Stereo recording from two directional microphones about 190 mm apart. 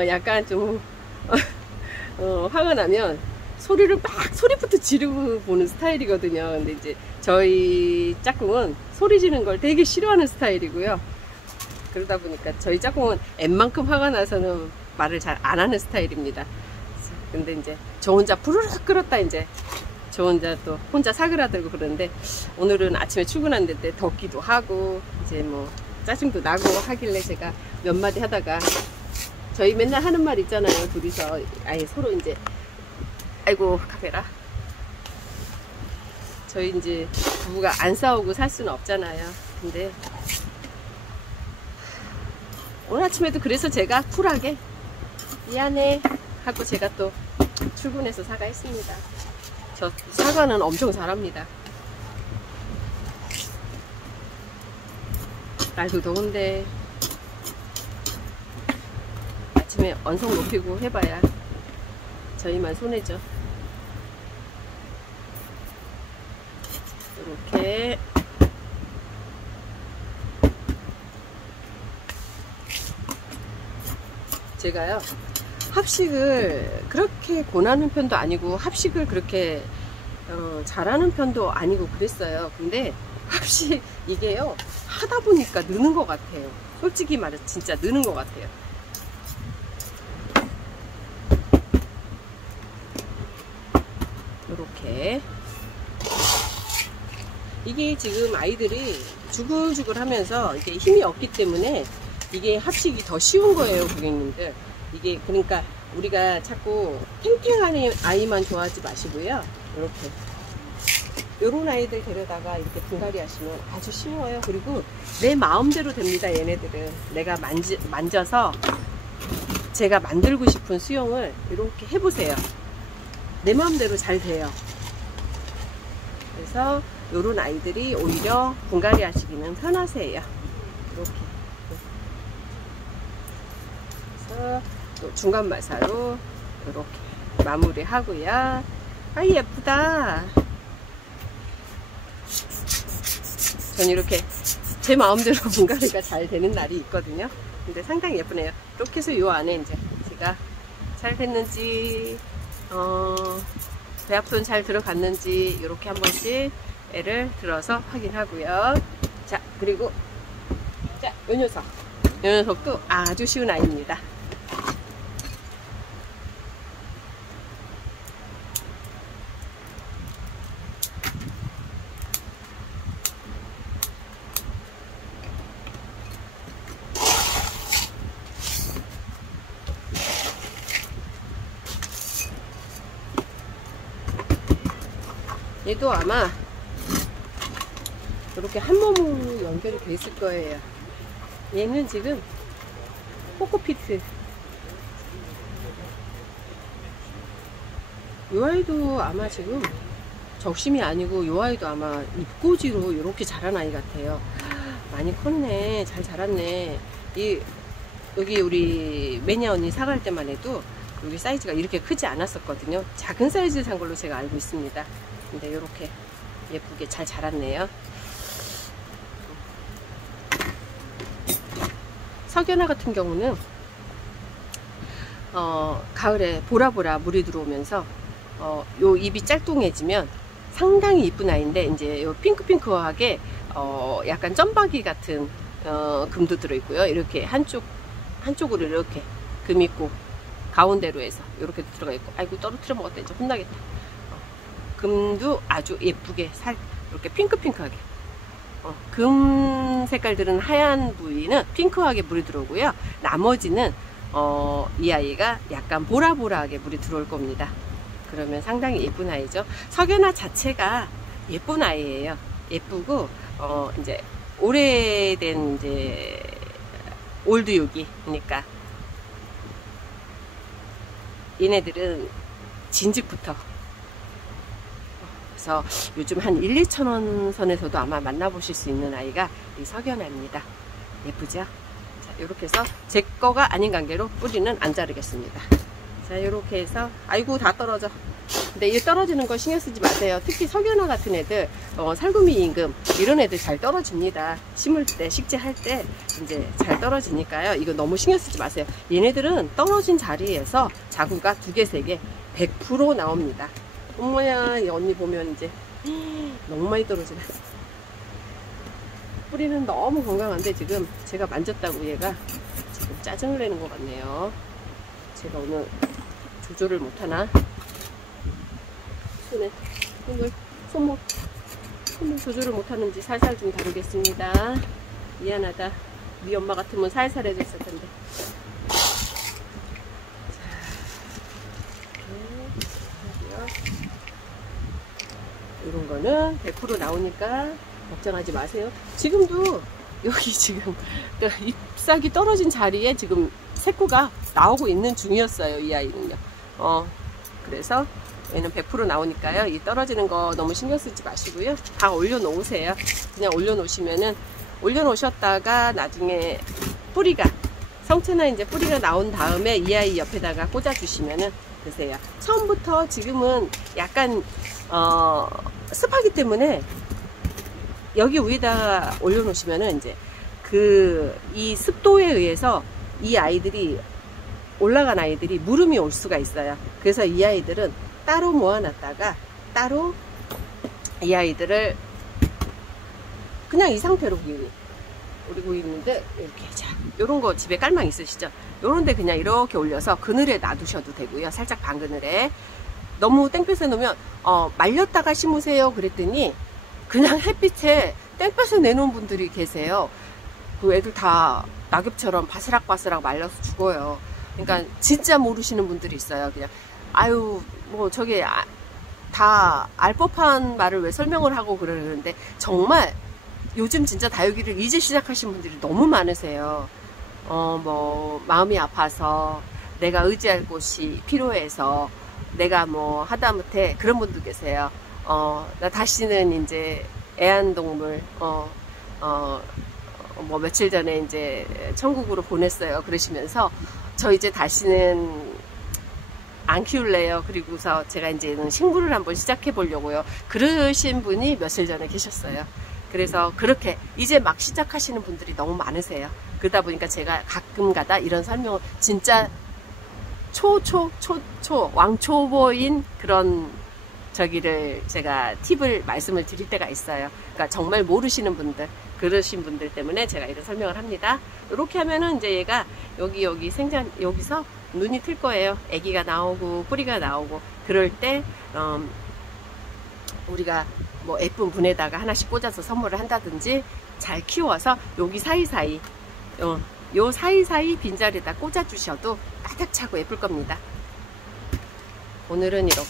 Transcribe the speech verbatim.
약간 좀 어, 화가 나면 소리를 막 소리부터 지르고 보는 스타일이거든요. 근데 이제 저희 짝꿍은 소리 지르는 걸 되게 싫어하는 스타일이고요. 그러다 보니까 저희 짝꿍은 웬만큼 화가 나서는 말을 잘 안 하는 스타일입니다. 근데 이제 저 혼자 부르륵 끓었다 이제 저 혼자 또 혼자 사그라들고 그러는데, 오늘은 아침에 출근했는데 덥기도 하고 이제 뭐 짜증도 나고 하길래 제가 몇 마디 하다가, 저희 맨날 하는 말 있잖아요. 둘이서 아예 서로 이제, 아이고 카페라, 저희 이제 부부가 안 싸우고 살 수는 없잖아요. 근데 오늘 아침에도 그래서 제가 쿨하게 미안해 하고 제가 또 출근해서 사과했습니다. 저 사과는 엄청 잘합니다. 날도 더운데 아침에 언성 높이고 해봐야 저희만 손해죠. 이렇게 제가요 합식을 그렇게 권하는 편도 아니고 합식을 그렇게 어, 잘하는 편도 아니고 그랬어요. 근데 합식 이게요 하다 보니까 느는 것 같아요. 솔직히 말해서 진짜 느는 것 같아요. 이렇게 이게 지금 아이들이 주글주글 하면서 이게 힘이 없기 때문에 이게 합식이 더 쉬운 거예요, 고객님들. 이게 그러니까 우리가 자꾸 탱탱한 아이만 좋아하지 마시고요. 이렇게 요런 아이들 데려다가 이렇게 분갈이 하시면 아주 쉬워요. 그리고 내 마음대로 됩니다. 얘네들은 내가 만지, 만져서 제가 만들고 싶은 수영을 이렇게 해보세요. 내 마음대로 잘 돼요. 그래서 요런 아이들이 오히려 분갈이 하시기는 편하세요. 이렇게 그래서 또 중간 마사로 이렇게 마무리 하고요. 아 예쁘다. 전 이렇게 제 마음대로 분갈이가 잘 되는 날이 있거든요. 근데 상당히 예쁘네요. 이렇게 해서 요 안에 이제 제가 잘 됐는지 어, 배합선 잘 들어갔는지 이렇게 한 번씩 애를 들어서 확인하고요. 자, 그리고 자, 요 녀석 요 녀석도 아주 쉬운 아이입니다. 얘도 아마 이렇게 한 몸으로 연결이 돼 있을 거예요. 얘는 지금 코코피트. 요 아이도 아마 지금 적심이 아니고 요 아이도 아마 입꼬지로 이렇게 자란 아이 같아요. 많이 컸네. 잘 자랐네. 이 여기 우리 매니아 언니 사갈 때만 해도 여기 사이즈가 이렇게 크지 않았었거든요. 작은 사이즈 산 걸로 제가 알고 있습니다. 근데 이렇게 예쁘게 잘 자랐네요. 석연아 같은 경우는 어, 가을에 보라보라 물이 들어오면서 어, 요 입이 짤뚱해지면 상당히 이쁜 아이인데, 이제 요 핑크핑크하게 어, 약간 점박이 같은 어, 금도 들어있고요. 이렇게 한쪽 한쪽으로 이렇게 금 있고 가운데로 해서 이렇게 들어가 있고, 아이고 떨어뜨려 먹었다. 이제 혼나겠다. 금도 아주 예쁘게 살 이렇게 핑크핑크하게. 어, 금 색깔들은 하얀 부위는 핑크하게 물이 들어오고요. 나머지는 어, 이 아이가 약간 보라보라하게 물이 들어올 겁니다. 그러면 상당히 예쁜 아이죠. 석연화 자체가 예쁜 아이예요. 예쁘고 어, 이제 오래된 이제 올드 요기. 그러니까 얘네들은 진즉부터, 그래서 요즘 한 일, 이천 원 선에서도 아마 만나보실 수 있는 아이가 이 석연화입니다. 예쁘죠? 자, 이렇게 해서 제 거가 아닌 관계로 뿌리는 안 자르겠습니다. 자, 이렇게 해서, 아이고, 다 떨어져. 근데 이 떨어지는 거 신경 쓰지 마세요. 특히 석연화 같은 애들, 어, 살구미 임금, 이런 애들 잘 떨어집니다. 심을 때, 식재할 때 이제 잘 떨어지니까요. 이거 너무 신경 쓰지 마세요. 얘네들은 떨어진 자리에서 자구가 두 개, 세 개, 백 퍼센트 나옵니다. 어머야, 이 언니 보면 이제 너무 많이 떨어지네. 뿌리는 너무 건강한데 지금 제가 만졌다고 얘가 지금 짜증을 내는 것 같네요. 제가 오늘 조절을 못하나? 손에 손을 손목 손목 조절을 못하는지 살살 좀 다루겠습니다. 미안하다. 네 엄마 같으면 살살 해줬을 텐데. 이런 거는 백 퍼센트 나오니까 걱정하지 마세요. 지금도 여기 지금 잎사귀 떨어진 자리에 지금 새코가 나오고 있는 중이었어요. 이 아이는요. 어, 그래서 얘는 백 퍼센트 나오니까요. 이 떨어지는 거 너무 신경 쓰지 마시고요. 다 올려놓으세요. 그냥 올려놓으시면은, 올려놓으셨다가 나중에 뿌리가, 성체나 이제 뿌리가 나온 다음에 이 아이 옆에다가 꽂아주시면은 되세요. 처음부터 지금은 약간, 어, 습하기 때문에 여기 위에다가 올려놓으시면은 이제 그, 이 습도에 의해서 이 아이들이, 올라간 아이들이 무름이 올 수가 있어요. 그래서 이 아이들은 따로 모아놨다가 따로 이 아이들을 그냥 이 상태로 올리고 있는데, 이렇게 자, 요런 거 집에 깔망 있으시죠? 요런데 그냥 이렇게 올려서 그늘에 놔두셔도 되고요. 살짝 반그늘에. 너무 땡볕에 놓으면 어, 말렸다가 심으세요 그랬더니 그냥 햇빛에 땡볕에 내놓은 분들이 계세요. 그 애들 다 낙엽처럼 바스락바스락 말려서 죽어요. 그러니까 진짜 모르시는 분들이 있어요. 그냥 아유 뭐 저게 아, 다 알 법한 말을 왜 설명을 하고 그러는데, 정말 요즘 진짜 다육이를 이제 시작하신 분들이 너무 많으세요. 어 뭐 마음이 아파서, 내가 의지할 곳이 필요해서, 내가 뭐 하다못해 그런 분도 계세요. 어 나 다시는 이제 애완동물 어 어 뭐 며칠 전에 이제 천국으로 보냈어요 그러시면서, 저 이제 다시는 안 키울래요. 그리고서 제가 이제는 식물을 한번 시작해 보려고요. 그러신 분이 며칠 전에 계셨어요. 그래서 그렇게 이제 막 시작하시는 분들이 너무 많으세요. 그러다 보니까 제가 가끔 가다 이런 설명을, 진짜 초초 초초 왕초보인 그런 저기를 제가 팁을 말씀을 드릴 때가 있어요. 그러니까 정말 모르시는 분들, 그러신 분들 때문에 제가 이런 설명을 합니다. 이렇게 하면은 이제 얘가 여기 여기 생장, 여기서 눈이 틀 거예요. 아기가 나오고 뿌리가 나오고 그럴 때 음, 우리가 뭐 예쁜 분에다가 하나씩 꽂아서 선물을 한다든지, 잘 키워서 여기 사이사이 어, 요 사이사이 빈자리에다 꽂아 주셔도 가득 차고 예쁠 겁니다. 오늘은 이렇게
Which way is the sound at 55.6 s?
5° left (ahead or behind).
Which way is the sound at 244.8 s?
5° right (ahead or behind).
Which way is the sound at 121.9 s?
5° right (ahead or behind).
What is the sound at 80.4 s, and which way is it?
Speech, 15° left (ahead or behind).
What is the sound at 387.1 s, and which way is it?
Speech, 10° right (ahead or behind).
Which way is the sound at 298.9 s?
10° right (ahead or behind).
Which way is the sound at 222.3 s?
Centre (ahead or behind).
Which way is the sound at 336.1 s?
15° right (ahead or behind).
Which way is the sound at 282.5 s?
10° right (ahead or behind).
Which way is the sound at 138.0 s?
10° right (ahead or behind).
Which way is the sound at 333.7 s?
5° right (ahead or behind).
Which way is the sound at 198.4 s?
Centre (ahead or behind).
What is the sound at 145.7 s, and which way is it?
Speech, 20° right (ahead or behind).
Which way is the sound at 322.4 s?
5° right (ahead or behind).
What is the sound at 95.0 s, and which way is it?
Speech, 5° right (ahead or behind).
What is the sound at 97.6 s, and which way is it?
Speech, 25° right (ahead or behind).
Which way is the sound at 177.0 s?
20° left (ahead or behind).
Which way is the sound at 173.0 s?
10° left (ahead or behind).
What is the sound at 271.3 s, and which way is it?
Speech, 5° right (ahead or behind).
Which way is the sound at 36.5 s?
5° right (ahead or behind).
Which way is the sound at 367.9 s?
10° right (ahead or behind).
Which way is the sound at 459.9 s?
5° right (ahead or behind).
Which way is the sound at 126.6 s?
15° right (ahead or behind).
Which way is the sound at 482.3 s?
Centre (ahead or behind).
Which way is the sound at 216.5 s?
5° right (ahead or behind).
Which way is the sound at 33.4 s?
10° right (ahead or behind).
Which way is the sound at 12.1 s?
15° left (ahead or behind).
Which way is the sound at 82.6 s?
5° left (ahead or behind).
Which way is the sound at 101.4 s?
25° right (ahead or behind).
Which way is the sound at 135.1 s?
15° right (ahead or behind).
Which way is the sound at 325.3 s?
10° left (ahead or behind).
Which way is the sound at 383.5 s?
20° right (ahead or behind).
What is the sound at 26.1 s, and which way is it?
Speech, 5° right (ahead or behind).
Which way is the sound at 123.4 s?
15° right (ahead or behind).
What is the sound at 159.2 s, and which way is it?
Speech, 5° left (ahead or behind).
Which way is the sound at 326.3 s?
5° right (ahead or behind).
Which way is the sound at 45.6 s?
15° right (ahead or behind).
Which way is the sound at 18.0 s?
15° right (ahead or behind).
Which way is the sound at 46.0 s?
10° right (ahead or behind).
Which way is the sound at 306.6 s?
10° right (ahead or behind).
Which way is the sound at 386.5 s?
30° right (ahead or behind).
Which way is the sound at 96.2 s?
25° left (ahead or behind).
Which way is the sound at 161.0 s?
25° left (ahead or behind).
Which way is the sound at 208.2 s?
Centre (ahead or behind).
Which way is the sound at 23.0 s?
Centre (ahead or behind).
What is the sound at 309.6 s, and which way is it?
Speech, 10° right (ahead or behind).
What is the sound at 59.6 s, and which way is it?
Speech, 5° right (ahead or behind).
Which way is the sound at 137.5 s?
5° right (ahead or behind).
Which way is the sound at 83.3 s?
15° right (ahead or behind).